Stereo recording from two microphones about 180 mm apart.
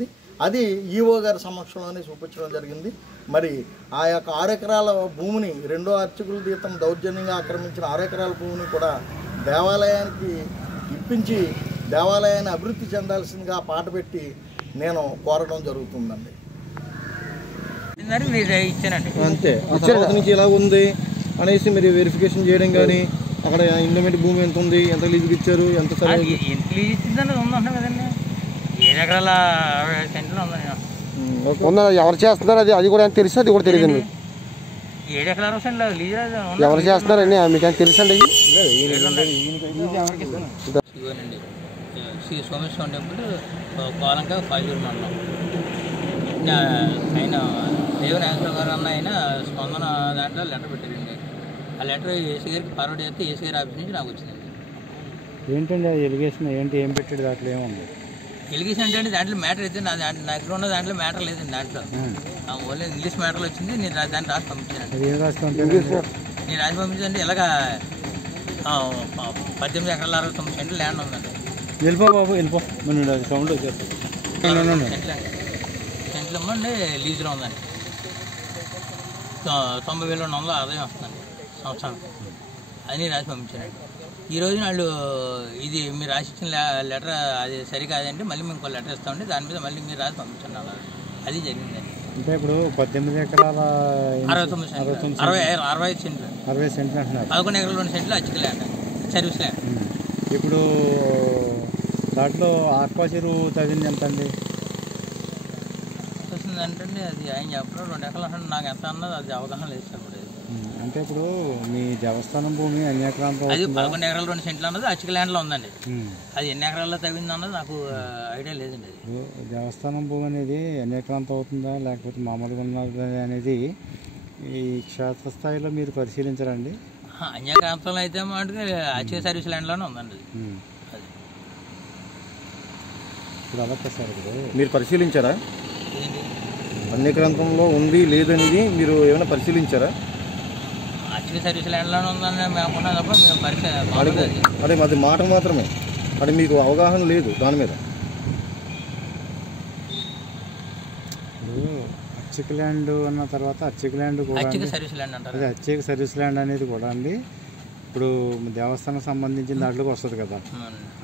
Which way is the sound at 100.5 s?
65° right (ahead or behind).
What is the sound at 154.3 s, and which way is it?
Speech, centre (ahead or behind).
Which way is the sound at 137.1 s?
55° left (ahead or behind).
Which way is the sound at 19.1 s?
65° left (ahead or behind).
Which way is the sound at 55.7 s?
40° right (ahead or behind).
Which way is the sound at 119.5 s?
70° right (ahead or behind).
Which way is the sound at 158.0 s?
75° right (ahead or behind).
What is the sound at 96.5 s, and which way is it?
Speech, 70° right (ahead or behind).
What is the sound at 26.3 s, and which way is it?
Speech, 5° right (ahead or behind).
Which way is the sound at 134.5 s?
60° left (ahead or behind).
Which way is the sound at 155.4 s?
80° right.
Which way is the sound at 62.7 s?
65° left (ahead or behind).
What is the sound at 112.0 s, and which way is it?
Speech, 65° right (ahead or behind).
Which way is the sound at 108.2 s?
5° right (ahead or behind).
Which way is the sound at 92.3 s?
65° right (ahead or behind).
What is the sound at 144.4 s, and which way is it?
Speech, 60° left (ahead or behind).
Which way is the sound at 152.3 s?
85° right.